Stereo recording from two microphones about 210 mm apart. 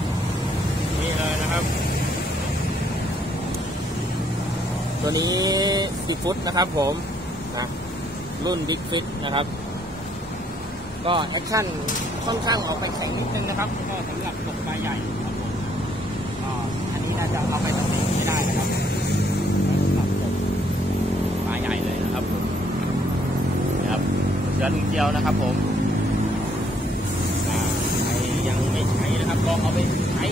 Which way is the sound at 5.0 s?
20° right (ahead or behind).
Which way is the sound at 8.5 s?
20° right (ahead or behind).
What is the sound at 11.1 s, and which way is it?
Speech, 20° right (ahead or behind).